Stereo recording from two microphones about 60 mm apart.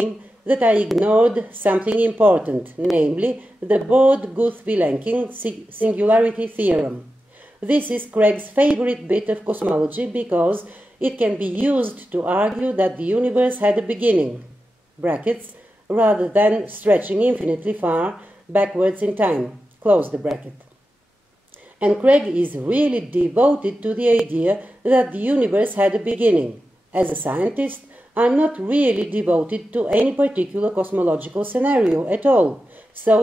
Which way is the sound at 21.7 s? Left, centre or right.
Right.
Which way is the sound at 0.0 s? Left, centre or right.
Right.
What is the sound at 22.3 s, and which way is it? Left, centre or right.
A woman's voice, right.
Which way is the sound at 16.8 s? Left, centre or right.
Right.